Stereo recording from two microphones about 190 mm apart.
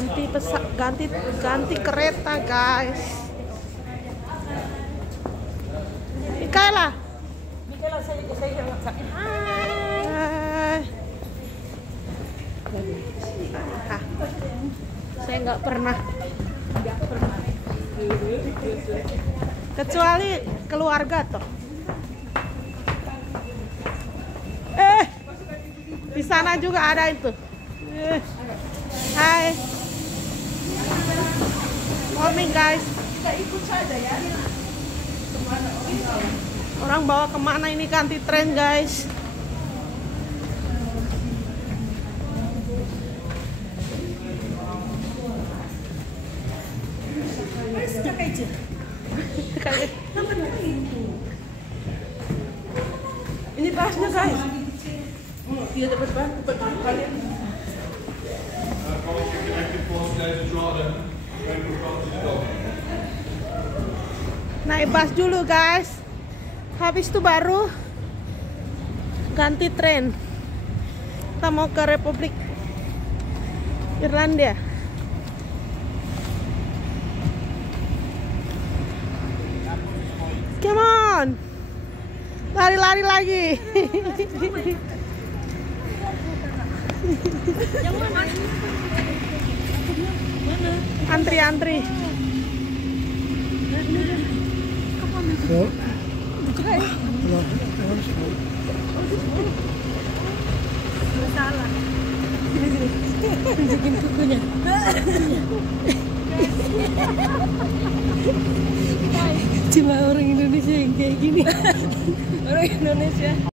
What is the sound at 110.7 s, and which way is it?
Speech, 45° right (ahead or behind).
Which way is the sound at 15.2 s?
15° left (ahead or behind).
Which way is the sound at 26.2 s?
Centre (ahead or behind).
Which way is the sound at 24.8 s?
5° left (ahead or behind).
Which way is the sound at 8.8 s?
Centre (ahead or behind).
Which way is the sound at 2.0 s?
15° left (ahead or behind).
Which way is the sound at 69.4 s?
20° left (ahead or behind).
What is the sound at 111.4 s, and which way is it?
Speech, 50° right (ahead or behind).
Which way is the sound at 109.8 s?
55° right (ahead or behind).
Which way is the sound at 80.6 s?
5° right (ahead or behind).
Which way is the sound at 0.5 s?
Centre (ahead or behind).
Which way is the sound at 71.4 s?
10° left (ahead or behind).